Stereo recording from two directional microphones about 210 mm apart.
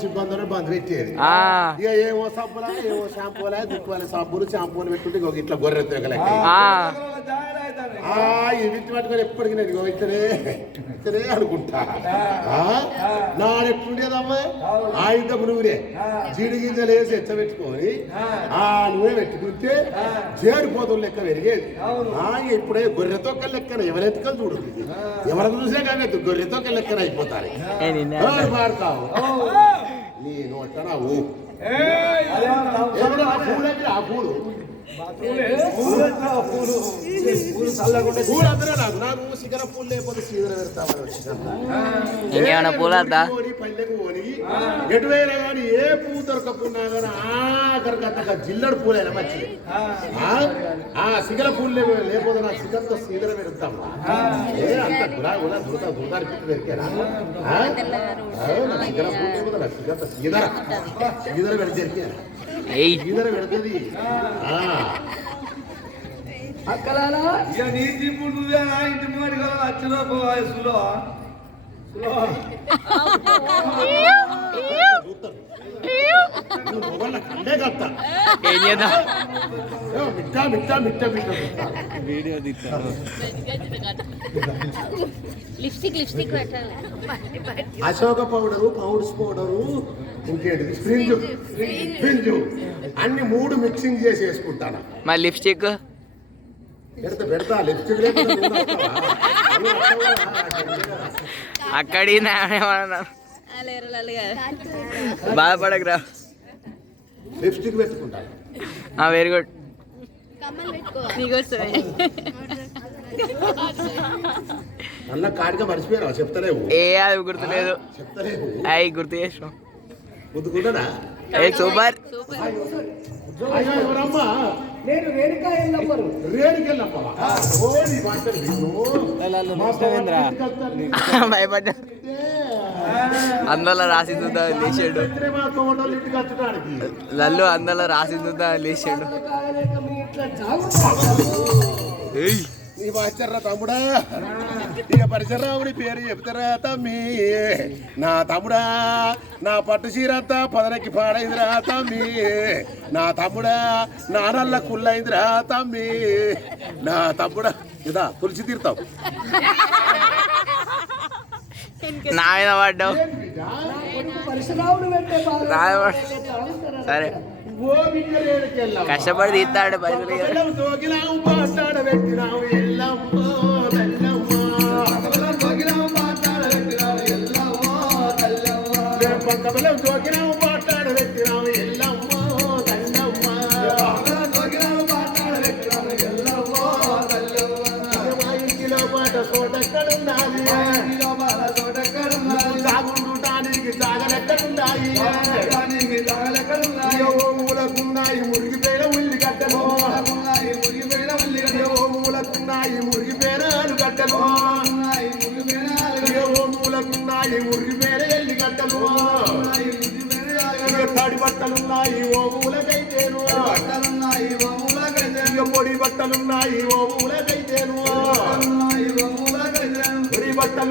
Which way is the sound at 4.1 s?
10° right (ahead or behind).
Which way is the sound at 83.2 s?
20° right (ahead or behind).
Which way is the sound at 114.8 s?
10° right (ahead or behind).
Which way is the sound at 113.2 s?
50° left (ahead or behind).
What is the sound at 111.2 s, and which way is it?
A woman's voice, 20° left (ahead or behind).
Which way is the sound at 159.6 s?
15° left (ahead or behind).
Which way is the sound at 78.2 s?
25° left (ahead or behind).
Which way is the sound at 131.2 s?
15° right (ahead or behind).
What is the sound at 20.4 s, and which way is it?
A man's voice, 10° right (ahead or behind).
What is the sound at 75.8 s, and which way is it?
Speech, 10° right (ahead or behind).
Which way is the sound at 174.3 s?
Centre (ahead or behind).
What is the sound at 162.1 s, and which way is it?
A man's voice, centre (ahead or behind).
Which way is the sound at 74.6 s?
10° right (ahead or behind).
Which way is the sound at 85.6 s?
50° left (ahead or behind).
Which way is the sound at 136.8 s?
10° left (ahead or behind).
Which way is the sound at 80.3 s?
10° right (ahead or behind).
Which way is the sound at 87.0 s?
5° right (ahead or behind).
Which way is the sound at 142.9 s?
25° right (ahead or behind).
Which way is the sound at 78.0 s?
50° left (ahead or behind).